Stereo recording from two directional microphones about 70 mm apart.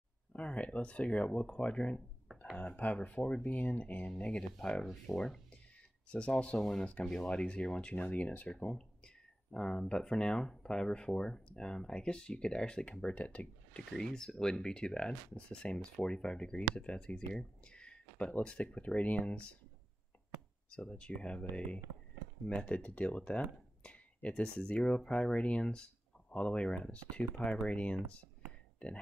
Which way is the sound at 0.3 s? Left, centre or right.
Centre.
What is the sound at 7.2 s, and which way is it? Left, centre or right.
Speech, centre.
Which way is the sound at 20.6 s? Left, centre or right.
Centre.